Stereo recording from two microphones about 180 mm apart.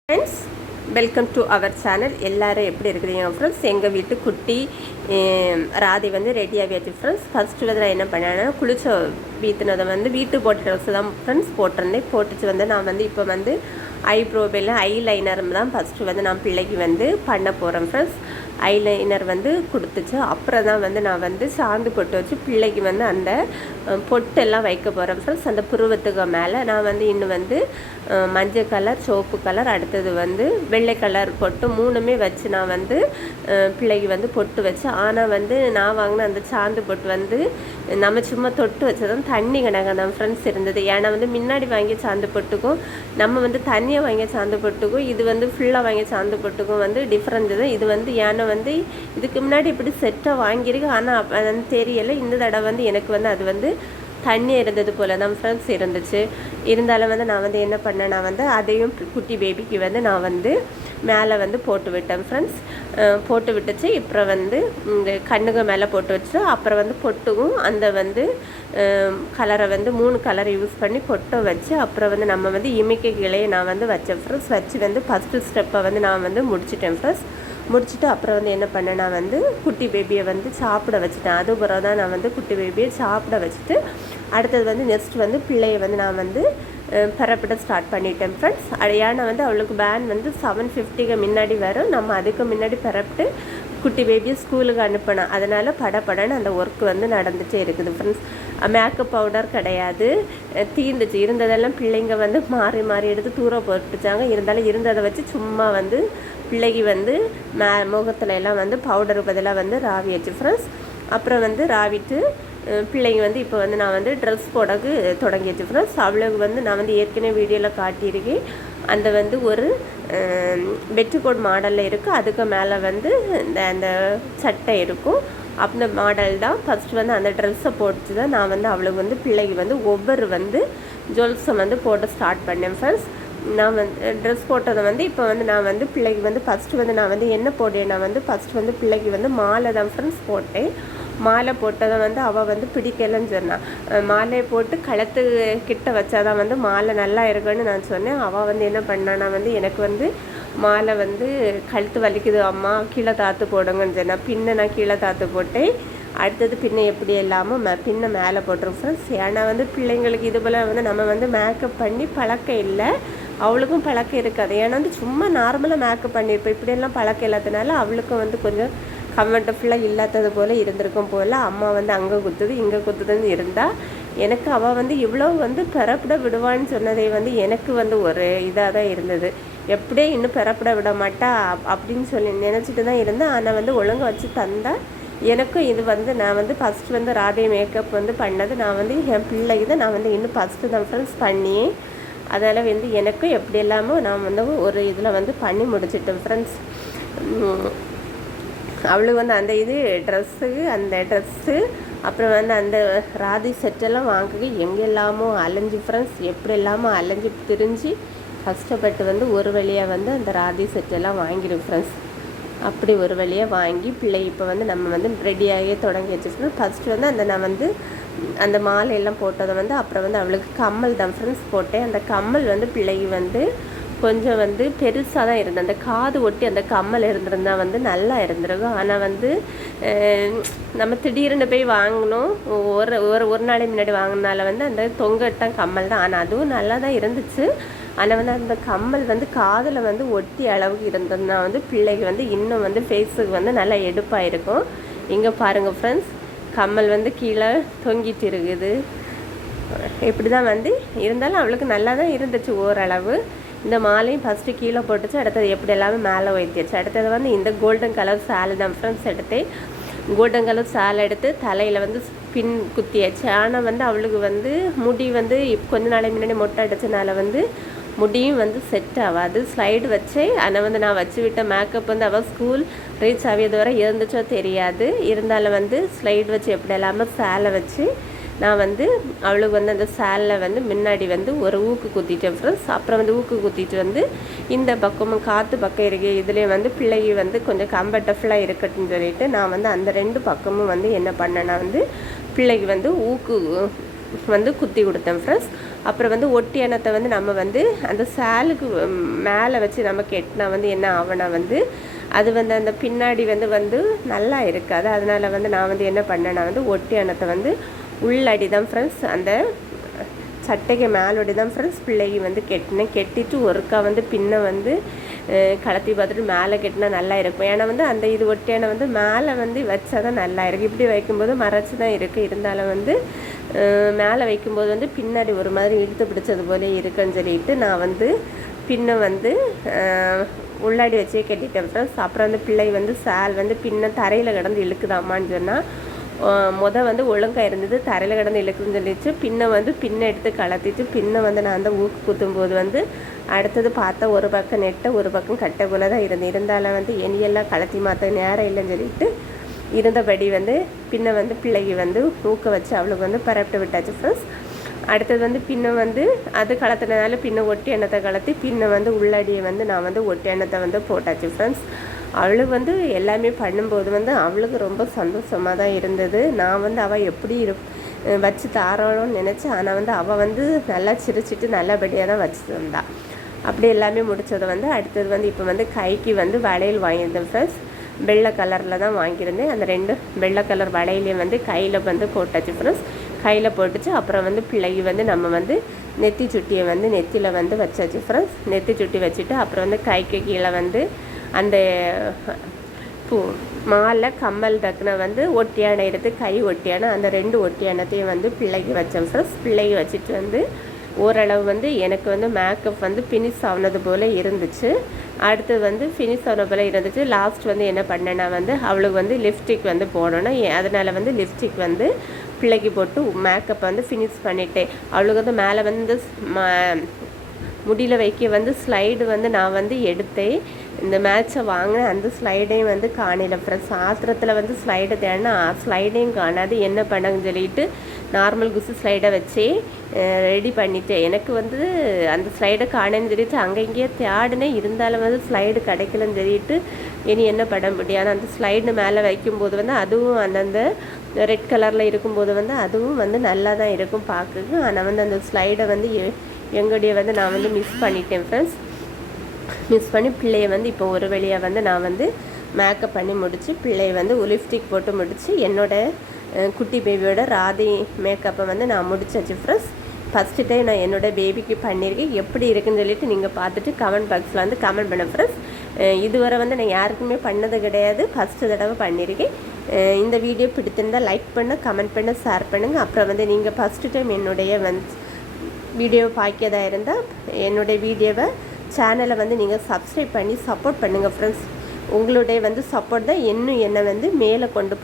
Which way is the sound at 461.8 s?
15° left (ahead or behind).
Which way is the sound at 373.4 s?
15° left (ahead or behind).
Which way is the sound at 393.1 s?
5° left (ahead or behind).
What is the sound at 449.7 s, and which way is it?
A woman's voice, 10° left (ahead or behind).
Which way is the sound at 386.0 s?
15° left (ahead or behind).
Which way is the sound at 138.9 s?
15° left (ahead or behind).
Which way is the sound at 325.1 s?
15° left (ahead or behind).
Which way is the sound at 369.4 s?
20° left (ahead or behind).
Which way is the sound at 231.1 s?
5° left (ahead or behind).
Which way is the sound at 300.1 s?
5° left (ahead or behind).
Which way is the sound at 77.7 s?
20° left (ahead or behind).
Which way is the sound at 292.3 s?
5° left (ahead or behind).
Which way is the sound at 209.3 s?
20° left (ahead or behind).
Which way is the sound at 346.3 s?
15° left (ahead or behind).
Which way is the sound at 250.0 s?
10° left (ahead or behind).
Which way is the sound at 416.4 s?
5° left (ahead or behind).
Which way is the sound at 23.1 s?
5° left (ahead or behind).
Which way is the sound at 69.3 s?
5° left (ahead or behind).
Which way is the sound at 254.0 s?
10° left (ahead or behind).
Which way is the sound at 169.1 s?
10° left (ahead or behind).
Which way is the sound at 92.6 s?
10° left (ahead or behind).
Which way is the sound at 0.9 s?
10° left (ahead or behind).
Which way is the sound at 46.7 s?
5° left (ahead or behind).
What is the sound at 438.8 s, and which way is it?
A woman's voice, 5° left (ahead or behind).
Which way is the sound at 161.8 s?
10° left (ahead or behind).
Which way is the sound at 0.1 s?
15° left (ahead or behind).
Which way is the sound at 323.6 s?
5° left (ahead or behind).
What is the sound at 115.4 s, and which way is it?
A woman's voice, 10° left (ahead or behind).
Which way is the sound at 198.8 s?
15° left (ahead or behind).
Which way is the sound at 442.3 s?
20° left (ahead or behind).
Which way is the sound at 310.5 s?
15° left (ahead or behind).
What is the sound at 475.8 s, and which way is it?
A woman's voice, 20° left (ahead or behind).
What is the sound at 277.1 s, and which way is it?
A woman's voice, 10° left (ahead or behind).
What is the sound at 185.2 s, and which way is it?
A woman's voice, 10° left (ahead or behind).